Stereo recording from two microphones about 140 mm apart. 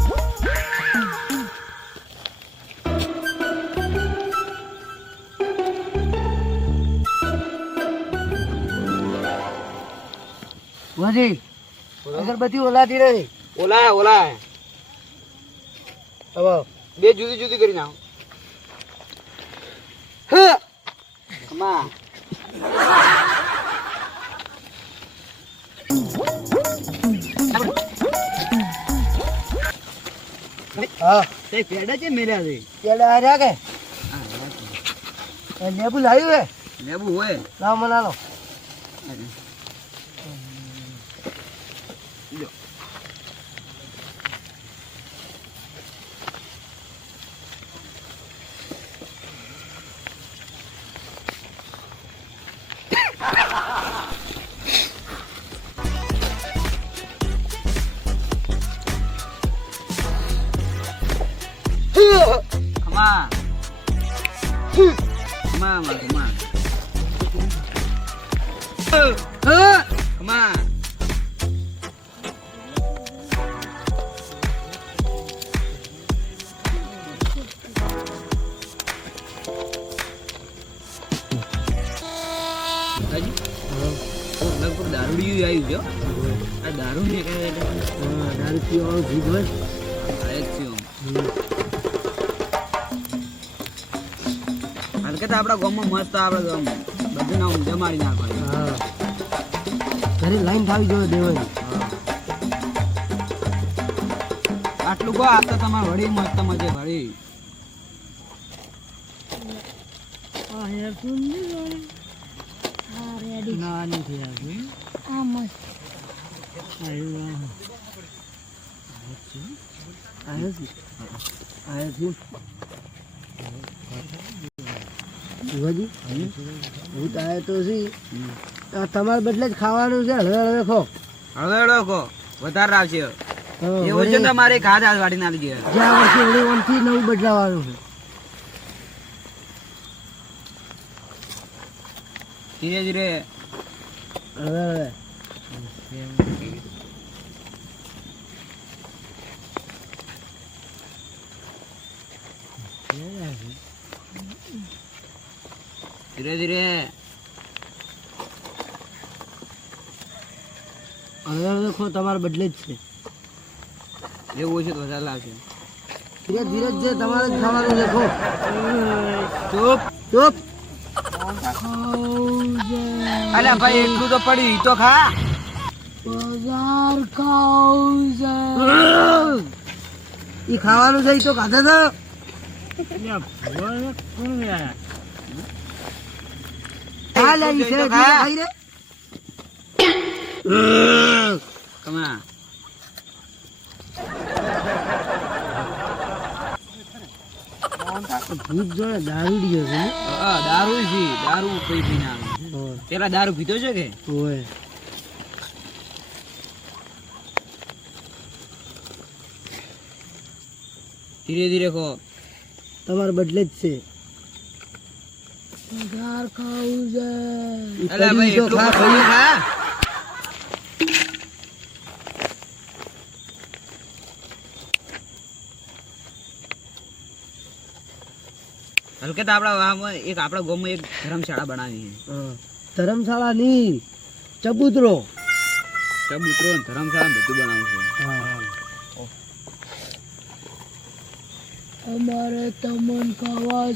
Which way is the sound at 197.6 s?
Centre (ahead or behind).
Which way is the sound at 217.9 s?
Centre (ahead or behind).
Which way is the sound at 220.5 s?
50° right (ahead or behind).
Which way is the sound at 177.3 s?
25° right (ahead or behind).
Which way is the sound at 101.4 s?
Centre (ahead or behind).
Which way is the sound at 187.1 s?
20° left (ahead or behind).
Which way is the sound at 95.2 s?
20° left (ahead or behind).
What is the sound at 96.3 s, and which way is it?
Speech, centre (ahead or behind).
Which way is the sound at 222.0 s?
10° right (ahead or behind).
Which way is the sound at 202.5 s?
10° left (ahead or behind).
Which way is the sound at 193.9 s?
Centre (ahead or behind).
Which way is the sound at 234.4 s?
5° left (ahead or behind).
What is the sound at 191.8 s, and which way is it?
Speech, centre (ahead or behind).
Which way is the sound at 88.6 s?
Centre (ahead or behind).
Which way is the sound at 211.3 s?
Centre (ahead or behind).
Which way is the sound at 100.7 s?
Centre (ahead or behind).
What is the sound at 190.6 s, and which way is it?
Grunt, 10° left (ahead or behind).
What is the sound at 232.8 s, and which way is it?
Cricket, 5° left (ahead or behind).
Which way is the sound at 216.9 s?
25° right (ahead or behind).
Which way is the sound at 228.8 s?
Centre (ahead or behind).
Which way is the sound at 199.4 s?
Centre (ahead or behind).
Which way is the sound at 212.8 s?
15° left (ahead or behind).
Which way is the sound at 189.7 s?
Centre (ahead or behind).